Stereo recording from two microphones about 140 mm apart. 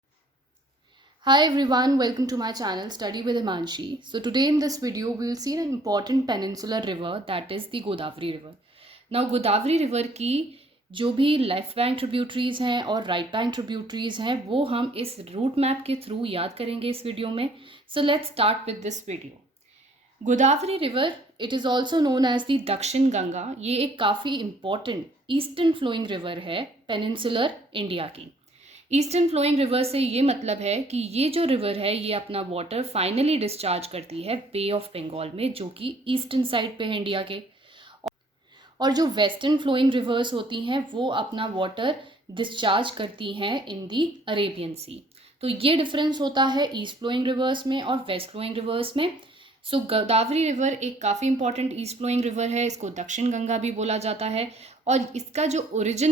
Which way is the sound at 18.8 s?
55° right (ahead or behind).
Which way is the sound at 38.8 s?
30° right (ahead or behind).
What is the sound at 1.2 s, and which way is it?
A woman's voice, 30° right (ahead or behind).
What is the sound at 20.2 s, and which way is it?
A woman's voice, 55° right (ahead or behind).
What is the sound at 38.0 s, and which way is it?
Whispering, 35° right (ahead or behind).